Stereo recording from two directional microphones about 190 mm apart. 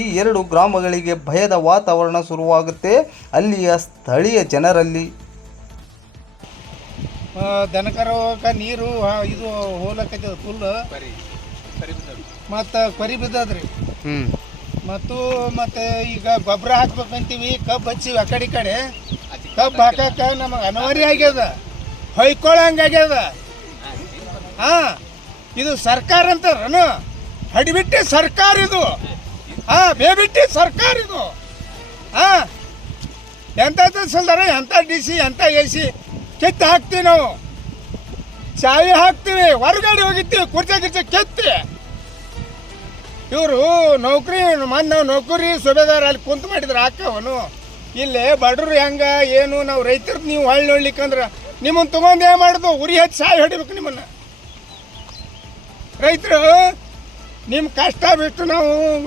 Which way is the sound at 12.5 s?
10° right (ahead or behind).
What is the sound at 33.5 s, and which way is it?
Speech, 15° right (ahead or behind).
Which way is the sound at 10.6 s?
10° right (ahead or behind).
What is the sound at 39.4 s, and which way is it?
Speech, 10° right (ahead or behind).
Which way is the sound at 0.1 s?
10° left (ahead or behind).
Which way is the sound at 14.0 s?
Centre (ahead or behind).